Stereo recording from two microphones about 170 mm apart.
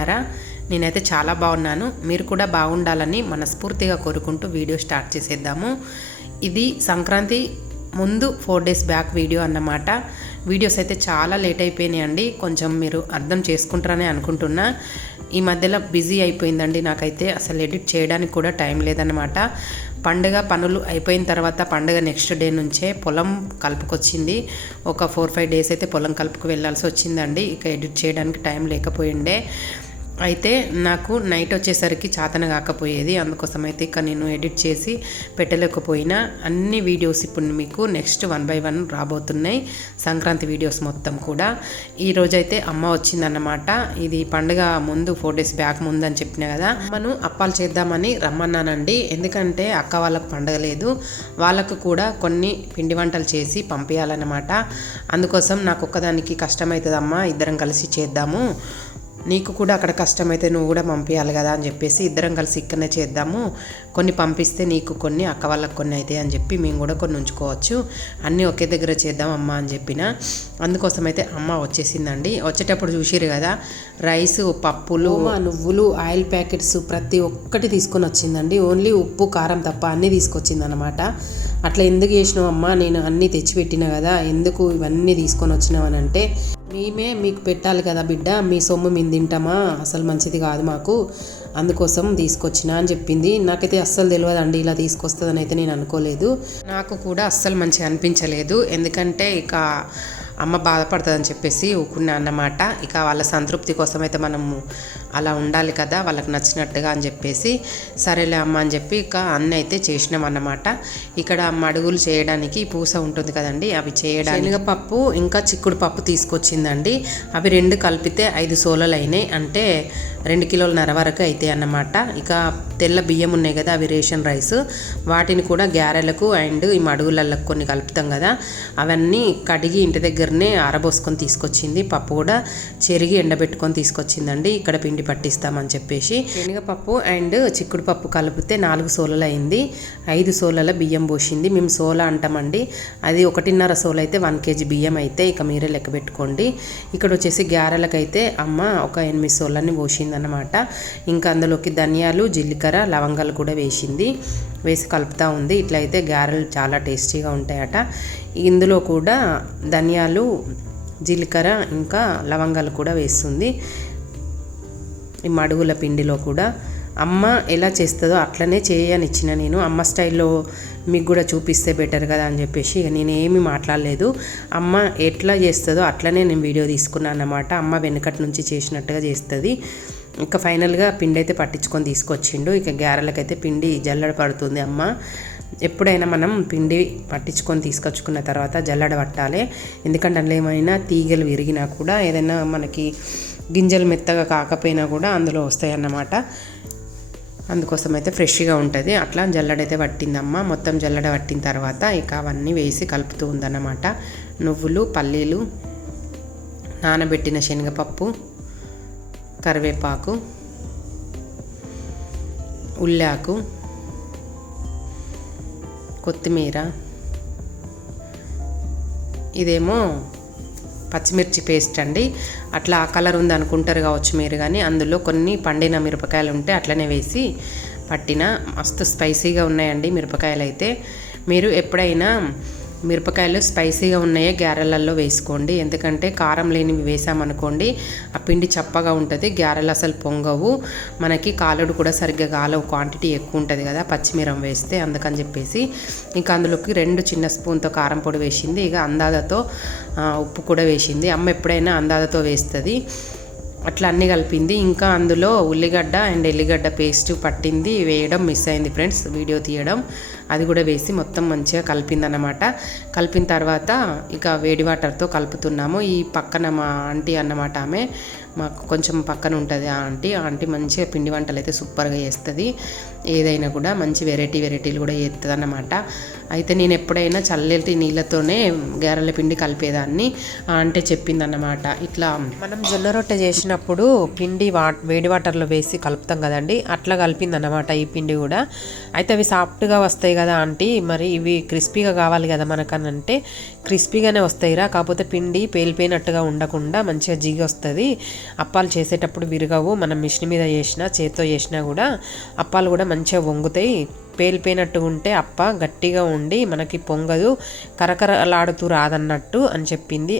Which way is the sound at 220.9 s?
10° left (ahead or behind).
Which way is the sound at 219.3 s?
15° left (ahead or behind).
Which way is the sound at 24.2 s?
10° left (ahead or behind).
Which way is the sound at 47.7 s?
15° left (ahead or behind).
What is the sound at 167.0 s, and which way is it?
Speech, 15° left (ahead or behind).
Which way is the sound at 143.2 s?
15° left (ahead or behind).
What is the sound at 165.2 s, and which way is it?
Speech, 15° left (ahead or behind).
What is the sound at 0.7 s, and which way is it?
A woman's voice, 10° left (ahead or behind).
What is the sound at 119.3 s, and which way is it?
A woman's voice, 15° left (ahead or behind).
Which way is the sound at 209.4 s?
15° left (ahead or behind).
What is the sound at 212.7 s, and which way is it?
Speech, 15° left (ahead or behind).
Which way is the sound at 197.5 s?
15° left (ahead or behind).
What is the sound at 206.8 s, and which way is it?
Speech, 15° left (ahead or behind).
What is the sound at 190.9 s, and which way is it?
Speech, 20° left (ahead or behind).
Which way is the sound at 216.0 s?
15° left (ahead or behind).